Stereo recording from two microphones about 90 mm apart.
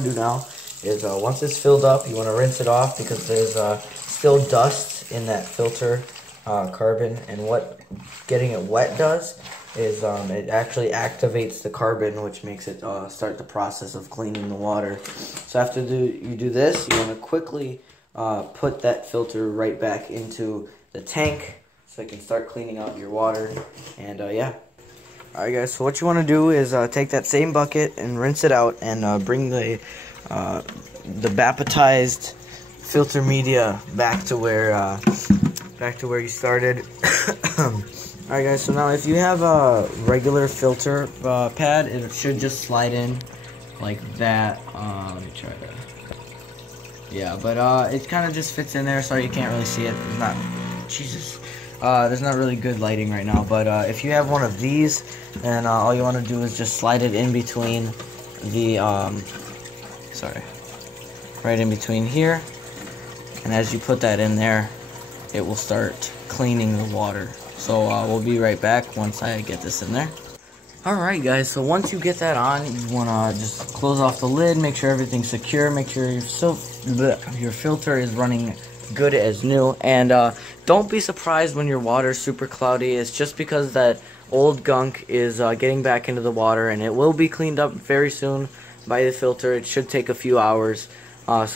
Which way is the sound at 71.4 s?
30° right (ahead or behind).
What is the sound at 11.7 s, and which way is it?
Speech, 30° right (ahead or behind).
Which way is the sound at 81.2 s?
5° left (ahead or behind).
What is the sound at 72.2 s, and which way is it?
Speech, 15° right (ahead or behind).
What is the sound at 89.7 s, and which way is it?
Speech, 15° right (ahead or behind).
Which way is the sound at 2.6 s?
20° left (ahead or behind).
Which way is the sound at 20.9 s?
15° right (ahead or behind).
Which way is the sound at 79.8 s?
15° right (ahead or behind).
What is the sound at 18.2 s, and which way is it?
Speech, 15° right (ahead or behind).